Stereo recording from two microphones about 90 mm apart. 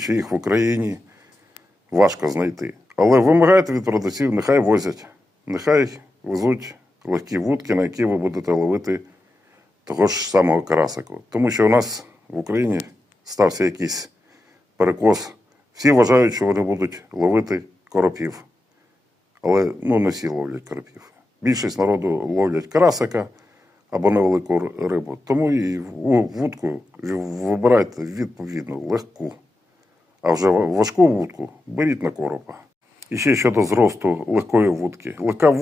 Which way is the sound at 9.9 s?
45° right (ahead or behind).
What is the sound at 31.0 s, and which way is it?
Speech, 30° right (ahead or behind).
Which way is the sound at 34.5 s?
30° right (ahead or behind).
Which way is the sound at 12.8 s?
40° right (ahead or behind).